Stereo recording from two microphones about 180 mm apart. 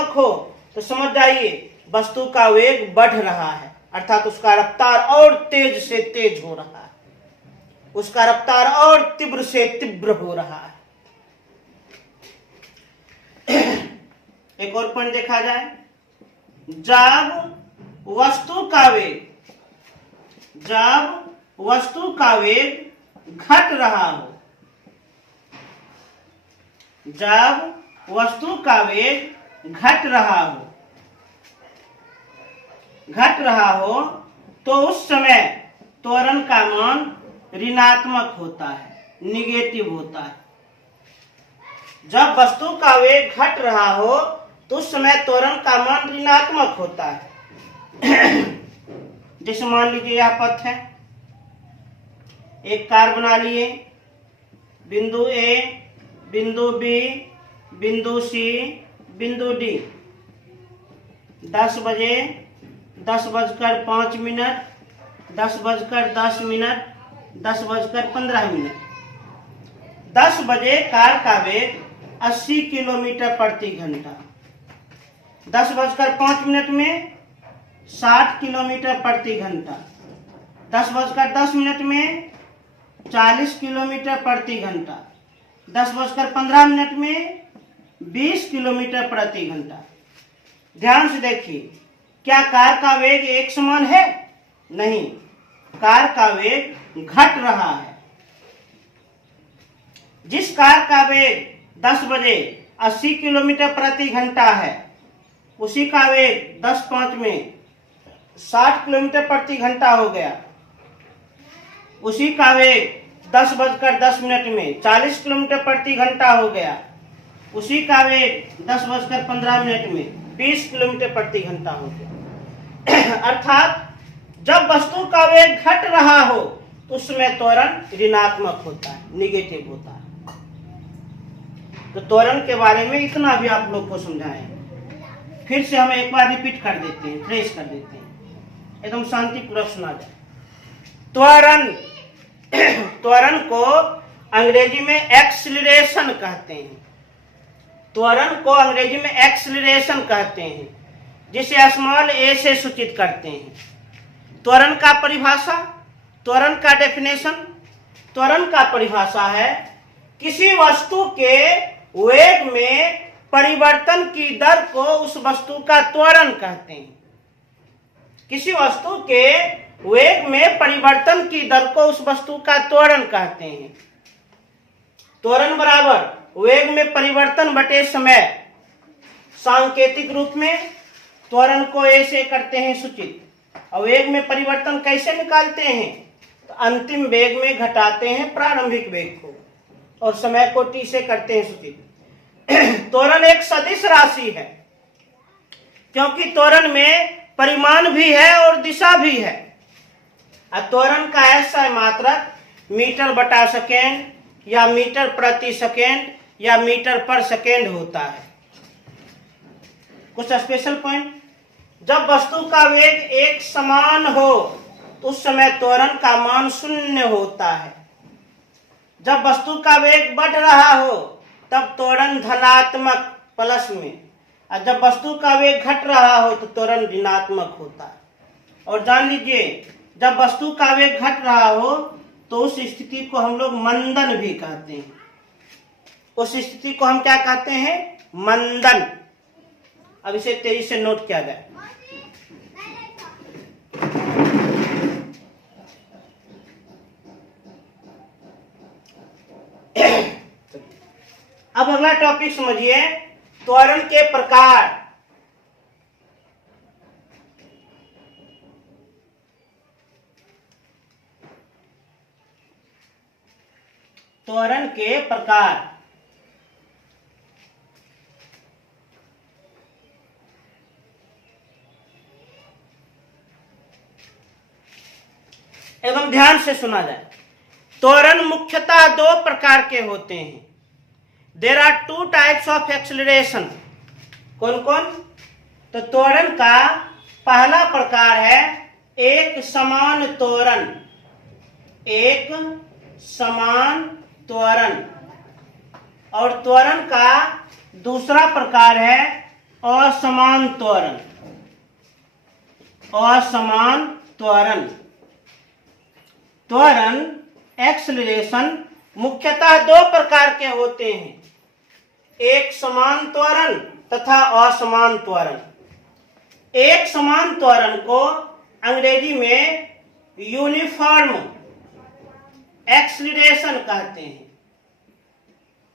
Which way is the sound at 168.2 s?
10° left (ahead or behind).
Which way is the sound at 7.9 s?
15° left (ahead or behind).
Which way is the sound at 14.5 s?
20° left (ahead or behind).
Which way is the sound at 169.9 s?
10° left (ahead or behind).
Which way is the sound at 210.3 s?
15° left (ahead or behind).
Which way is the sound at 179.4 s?
10° left (ahead or behind).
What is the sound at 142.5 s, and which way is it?
A man's voice, 5° left (ahead or behind).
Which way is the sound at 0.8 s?
10° left (ahead or behind).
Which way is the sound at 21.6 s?
15° left (ahead or behind).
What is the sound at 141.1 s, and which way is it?
A man's voice, 10° left (ahead or behind).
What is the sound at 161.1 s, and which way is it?
A man's voice, 10° left (ahead or behind).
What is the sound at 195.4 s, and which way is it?
A man's voice, 10° left (ahead or behind).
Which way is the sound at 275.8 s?
10° left (ahead or behind).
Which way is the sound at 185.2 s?
15° left (ahead or behind).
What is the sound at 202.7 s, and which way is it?
A woman's voice, 10° left (ahead or behind).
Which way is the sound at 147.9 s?
5° left (ahead or behind).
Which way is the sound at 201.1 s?
15° left (ahead or behind).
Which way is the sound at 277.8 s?
Centre (ahead or behind).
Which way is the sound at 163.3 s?
10° left (ahead or behind).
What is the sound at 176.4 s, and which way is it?
Speech, 10° left (ahead or behind).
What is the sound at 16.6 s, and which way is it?
Speech, 20° left (ahead or behind).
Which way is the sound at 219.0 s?
15° left (ahead or behind).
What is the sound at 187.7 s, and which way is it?
A woman's voice, 10° left (ahead or behind).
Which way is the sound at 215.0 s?
15° left (ahead or behind).